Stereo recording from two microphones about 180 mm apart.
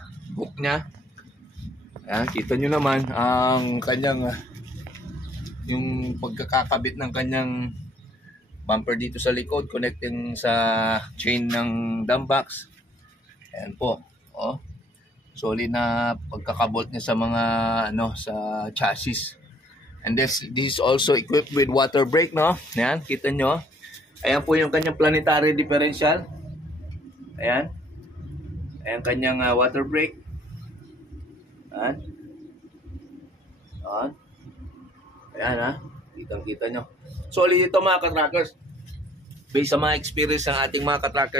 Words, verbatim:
hook niya. Ayan, kita nyo naman ang kanyang yung pagkakakabit ng kanyang bumper dito sa likod, connecting sa chain ng dump box. Ayan po, oh. Solid na pagkakabolt niya sa mga ano sa chassis. And this this is also equipped with water brake, no? Ayan, kita nyo. Ayan po yung kanyang planetary differential. Ayan. Ayan kanyang uh, water brake. Ayan. Ayan. Ayan ha. Kitang-kita nyo. Solid ito mga ka-trackers. Based sa mga experience ng ating mga ka-trackers.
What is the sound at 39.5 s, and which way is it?
Speech, 15° right (ahead or behind).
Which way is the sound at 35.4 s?
20° right (ahead or behind).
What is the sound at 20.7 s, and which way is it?
Speech, 25° left (ahead or behind).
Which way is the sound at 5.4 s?
20° left (ahead or behind).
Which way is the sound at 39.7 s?
35° right (ahead or behind).